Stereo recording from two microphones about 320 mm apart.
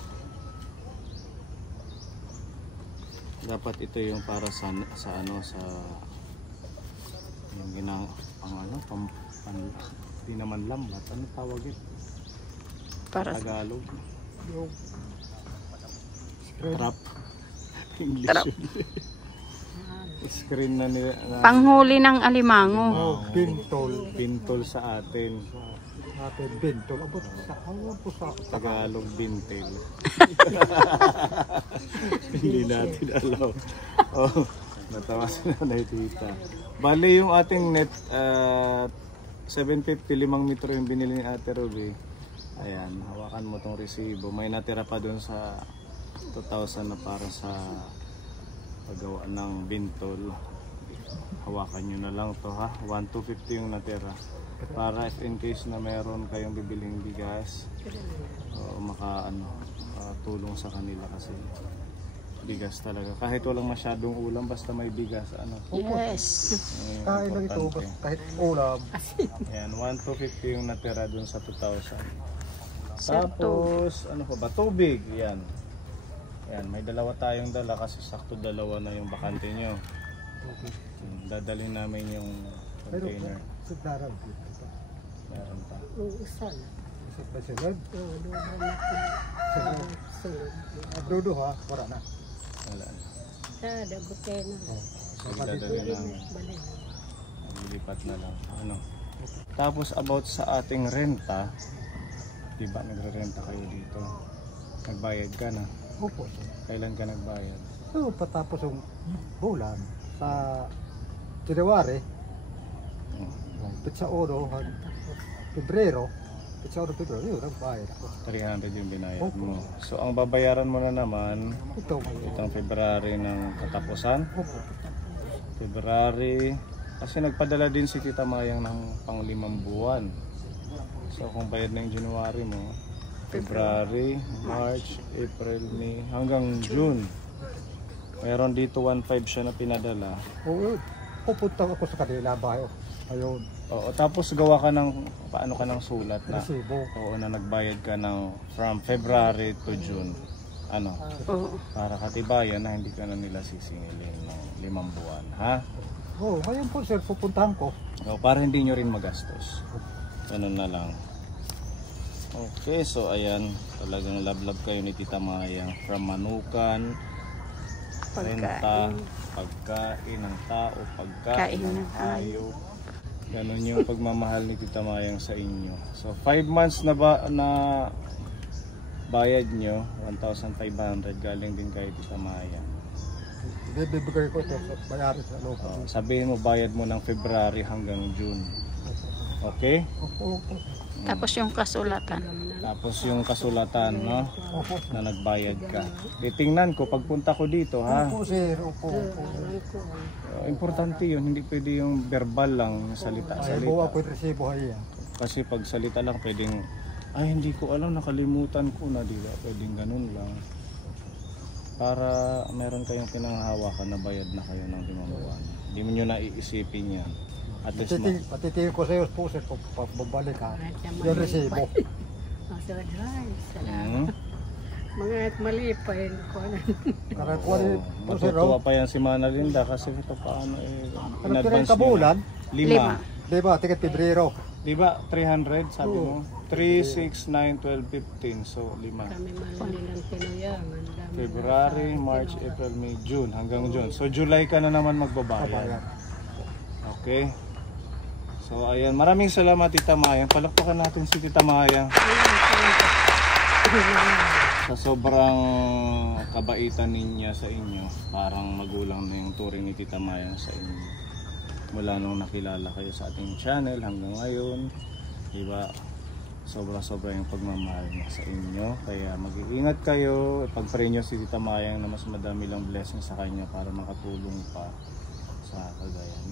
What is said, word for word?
Dapat ito yung para sa sa ano sa yung ginang pang ano pang hindi naman lambat, ano tawag ito? Para Tagalog. Yung trap. English. Trap. Screen na nila. Uh, Panghuli ng alimango. Oh, pintol. Pintol sa atin. Sa atin, bintol. Abot sa ano po sa Tagalog, bintel. Hindi natin alam. Oh, natawa si Nanay Tita. Bali yung ating net uh, seven fifty, limang metro yung binili ni Ate Ruby. Ayan, hawakan mo tong resibo. May natira pa dun sa two thousand na para sa paggawa ng bintol. Hawakan nyo na lang to ha. one two fifty yung natira. Para in case na meron kayong bibiling bigas, o maka ano, uh, tulong sa kanila kasi bigas talaga. Kahit walang masyadong ulam, basta may bigas. Ano? Yes. Eh, kahit lang ito, kahit ulam. Ayan, one two fifty yung natira dun sa two thousand. Tapos, ano pa ba? Tubig. Yan. Yan, may dalawa tayong dala kasi sakto dalawa na yung bakante nyo. Dadalhin namin yung container. Meron pa. Yung isa na. Isa pa sunod? Oo, doon na. Sunod. Abrodo ha? Wala na. Wala na. Ah, dabuke na. Dadalhin namin. Lipat na lang. Ano? Tapos about sa ating renta, diba nagre-renta kayo dito? Nagbayad ka na? Opo. Kailan ka nagbayad? So, patapos yung bulan sa January, hmm. Pitsa Oro, Pebrero, Pitsa Oro, Pebrero, yun, nagbayad ako. three hundred yung binayad Opo. Mo. So, ang babayaran mo na naman, ito, itong February ng katapusan? Opo. February, kasi nagpadala din si Tita Mayang ng pang limang buwan. So, kung bayad ng January mo, February, March, April, May, hanggang June. Meron dito one five siya na pinadala. Oo, pupunta ako sa kanila bayo. Ayun. Oo, tapos gawa ka ng, paano ka ng sulat na? Resibo. Oo, na nagbayad ka ng from February to June. Ano? Oo. Para katibayan na hindi ka na nila sisingilin ng limang buwan, ha? Oo, ngayon po sir, pupuntahan ko. Oo, para hindi nyo rin magastos. Ganun na lang. Okay, so ayan, talagang love-love kayo ni Tita Mayang. From manukan, renta, pagkain ng tao, pagkain ng hayop. Ganun yung pagmamahal ni Tita Mayang sa inyo. So five months na ba na bayad nyo, one thousand five hundred galing din kay Tita Mayang. Bibigay ko ito, bayarin sa ano. Oh, sabihin mo bayad mo ng February hanggang June. Okay? Opo, opo. Tapos yung kasulatan. Tapos yung kasulatan, no? Na nagbayad ka. Titingnan ko pagpunta ko dito, ha? Opo, sir. Opo, opo. Uh, importante yun. Hindi pwede yung verbal lang, salita-salita. Ay, buwa ko yung resibo, ha? Kasi pag salita lang, pwedeng, ay, hindi ko alam, nakalimutan ko na, di ba? Pwedeng ganun lang. Para meron kayong pinanghahawakan na bayad na kayo ng limang buwan. Hindi mo nyo naiisipin yan. At least patitingin ko sa iyo po sir, pagbabalik ha, yung resibo. Hmm? Mga mali pa yun ko na. Matutuwa pa yan si Mana Linda kasi ito paano eh, in advance nyo. Lima. Diba, ticket Pebrero. Diba, three hundred sabi mo? three, six, nine, twelve, fifteen, so lima. February, March, April, May, June, hanggang June. So July ka na naman magbabayad. Okay. So ayan, maraming salamat Tita Mayang. Palakpakan natin si Tita Mayang. Sa sobrang kabaitan niya sa inyo, parang magulang na yung turing ni Tita Mayang sa inyo. Mula nung nakilala kayo sa ating channel hanggang ngayon, diba? Sobra-sobra yung pagmamahal niya sa inyo. Kaya mag-iingat kayo, ipag-pray nyo si Tita Mayang na mas madami lang blessing sa kanya para makatulong pa sa kagayan.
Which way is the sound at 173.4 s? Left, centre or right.
Centre.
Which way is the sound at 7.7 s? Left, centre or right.
Centre.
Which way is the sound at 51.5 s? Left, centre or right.
Centre.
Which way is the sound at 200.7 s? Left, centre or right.
Centre.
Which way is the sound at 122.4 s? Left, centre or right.
Centre.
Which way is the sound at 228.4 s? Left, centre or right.
Centre.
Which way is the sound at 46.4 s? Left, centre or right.
Centre.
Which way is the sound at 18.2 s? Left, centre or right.
Centre.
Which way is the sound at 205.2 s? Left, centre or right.
Centre.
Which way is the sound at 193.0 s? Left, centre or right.
Centre.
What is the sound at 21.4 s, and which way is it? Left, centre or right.
A man's voice, centre.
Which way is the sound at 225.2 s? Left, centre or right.
Centre.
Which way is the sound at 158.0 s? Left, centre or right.
Centre.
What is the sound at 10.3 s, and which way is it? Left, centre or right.
Speech, centre.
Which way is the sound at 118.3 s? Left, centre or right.
Centre.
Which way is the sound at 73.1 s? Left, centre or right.
Centre.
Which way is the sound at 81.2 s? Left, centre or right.
Centre.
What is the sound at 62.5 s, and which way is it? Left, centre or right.
Speech, centre.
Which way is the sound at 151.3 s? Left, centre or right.
Centre.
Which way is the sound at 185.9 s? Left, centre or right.
Centre.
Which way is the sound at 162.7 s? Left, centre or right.
Centre.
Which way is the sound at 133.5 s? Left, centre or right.
Centre.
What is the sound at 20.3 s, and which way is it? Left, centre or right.
Speech, centre.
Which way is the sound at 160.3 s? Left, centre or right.
Centre.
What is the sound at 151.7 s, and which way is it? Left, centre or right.
Speech, centre.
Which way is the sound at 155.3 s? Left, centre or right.
Centre.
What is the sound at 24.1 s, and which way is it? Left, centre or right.
Speech, centre.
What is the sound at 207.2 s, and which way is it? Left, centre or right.
Speech, centre.